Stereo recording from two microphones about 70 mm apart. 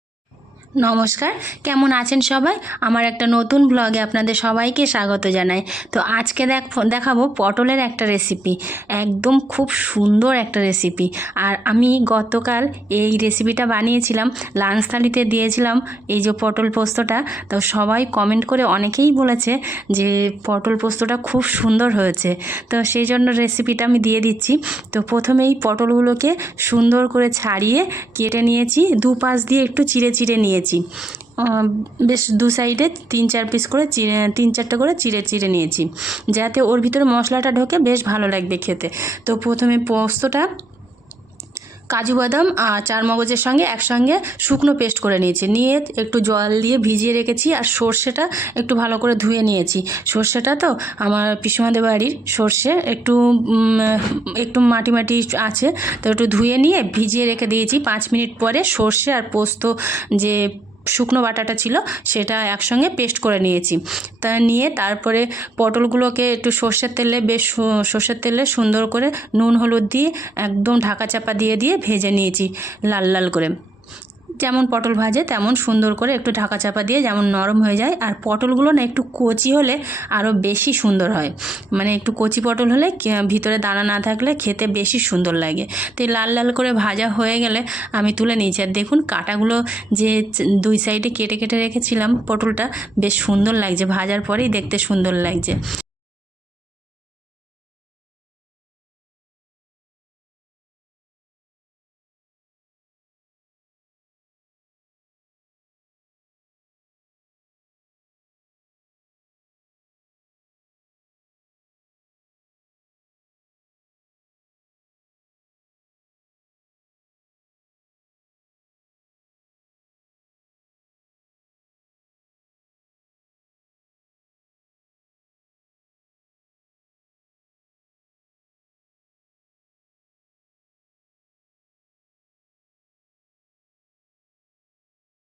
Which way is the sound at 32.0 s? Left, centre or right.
Right.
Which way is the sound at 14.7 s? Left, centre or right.
Right.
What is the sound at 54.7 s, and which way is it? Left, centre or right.
Speech, right.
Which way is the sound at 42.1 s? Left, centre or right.
Right.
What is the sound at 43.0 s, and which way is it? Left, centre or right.
Speech, right.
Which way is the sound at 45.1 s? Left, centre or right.
Right.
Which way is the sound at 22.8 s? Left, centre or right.
Right.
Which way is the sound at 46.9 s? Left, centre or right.
Right.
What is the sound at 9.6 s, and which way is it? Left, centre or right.
A woman's voice, centre.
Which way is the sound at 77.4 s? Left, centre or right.
Right.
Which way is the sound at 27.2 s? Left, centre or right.
Right.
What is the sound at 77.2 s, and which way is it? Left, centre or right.
Speech, right.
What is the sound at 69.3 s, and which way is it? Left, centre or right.
A woman's voice, centre.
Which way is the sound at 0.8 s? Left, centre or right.
Right.